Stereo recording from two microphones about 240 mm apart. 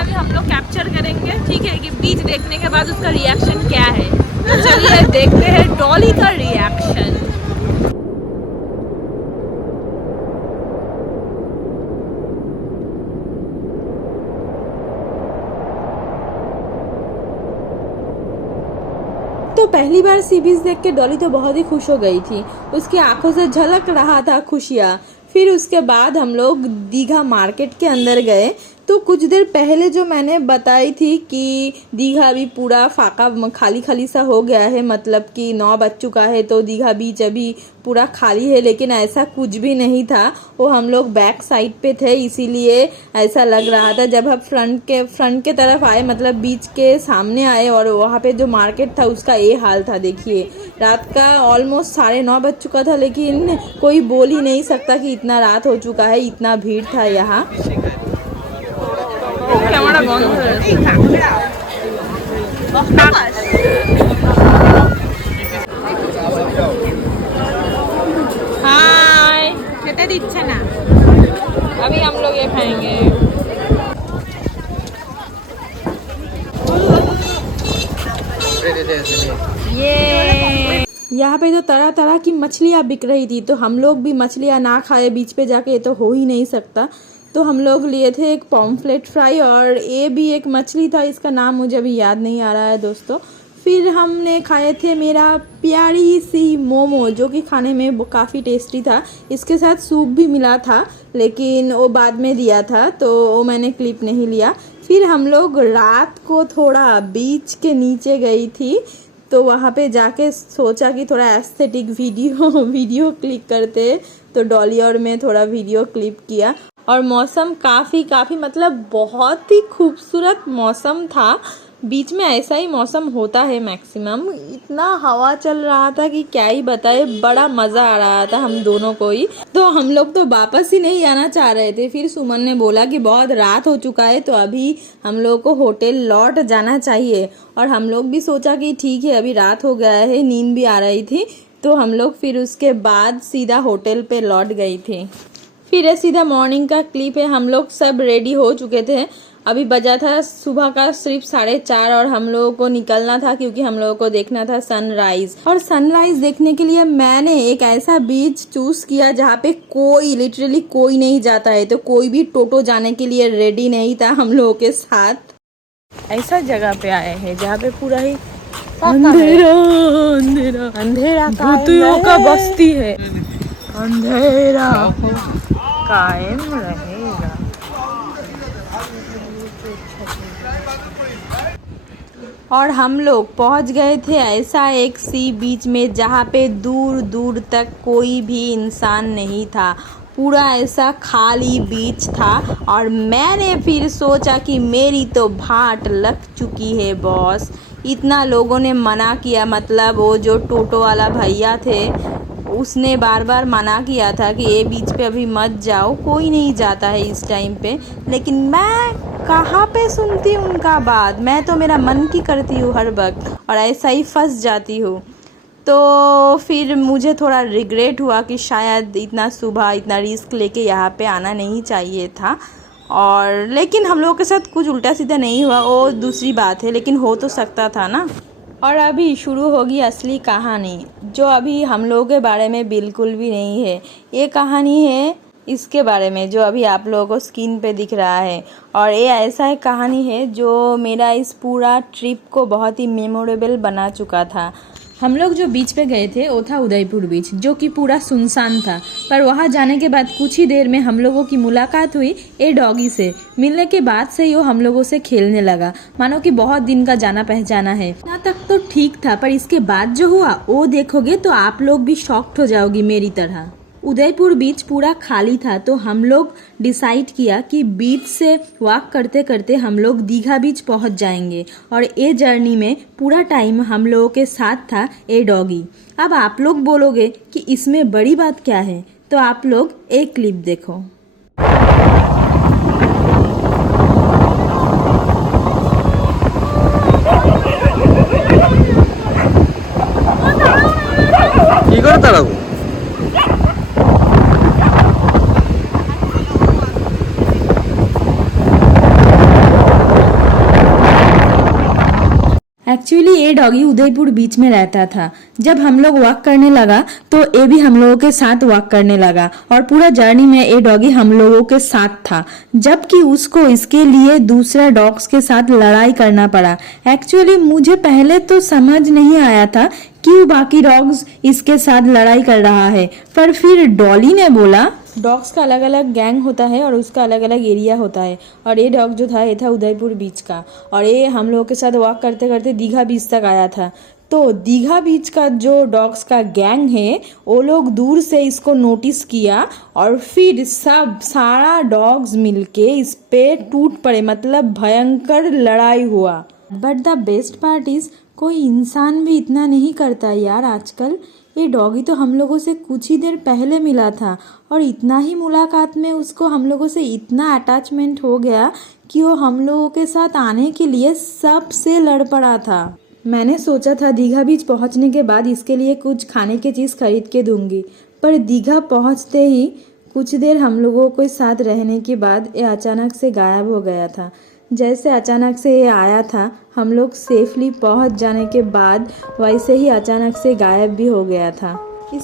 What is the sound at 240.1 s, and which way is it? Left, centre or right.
Speech, right.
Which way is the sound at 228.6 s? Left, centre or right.
Right.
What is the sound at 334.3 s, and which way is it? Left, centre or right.
A woman's voice, right.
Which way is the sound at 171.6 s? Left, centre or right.
Centre.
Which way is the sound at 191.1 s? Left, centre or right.
Centre.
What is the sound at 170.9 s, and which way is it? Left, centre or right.
Speech, centre.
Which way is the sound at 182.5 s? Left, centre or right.
Centre.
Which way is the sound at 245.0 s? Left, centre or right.
Right.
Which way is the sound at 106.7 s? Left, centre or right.
Right.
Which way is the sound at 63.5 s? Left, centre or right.
Centre.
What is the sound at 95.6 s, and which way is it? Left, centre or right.
A woman's voice, right.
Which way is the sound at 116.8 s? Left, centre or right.
Right.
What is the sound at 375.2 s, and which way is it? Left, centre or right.
A woman's voice, right.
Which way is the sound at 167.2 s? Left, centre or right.
Centre.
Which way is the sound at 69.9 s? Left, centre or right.
Centre.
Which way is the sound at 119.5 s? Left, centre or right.
Right.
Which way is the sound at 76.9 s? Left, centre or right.
Centre.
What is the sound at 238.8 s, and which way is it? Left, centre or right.
A woman's voice, centre.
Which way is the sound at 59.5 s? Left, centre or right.
Centre.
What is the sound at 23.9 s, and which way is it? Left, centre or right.
A woman's voice, right.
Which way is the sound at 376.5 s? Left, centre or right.
Right.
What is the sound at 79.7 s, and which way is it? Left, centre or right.
Speech, centre.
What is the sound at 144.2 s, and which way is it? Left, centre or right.
A woman's voice, right.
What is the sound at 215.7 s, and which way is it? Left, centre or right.
Speech, centre.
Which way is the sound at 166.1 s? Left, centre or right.
Centre.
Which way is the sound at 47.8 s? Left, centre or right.
Right.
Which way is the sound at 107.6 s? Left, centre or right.
Right.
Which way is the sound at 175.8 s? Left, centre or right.
Centre.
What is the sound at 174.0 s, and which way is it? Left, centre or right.
A woman's voice, centre.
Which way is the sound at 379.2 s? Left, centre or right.
Right.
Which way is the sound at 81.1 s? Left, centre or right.
Right.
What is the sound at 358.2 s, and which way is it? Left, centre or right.
A woman's voice, right.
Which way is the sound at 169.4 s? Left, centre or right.
Centre.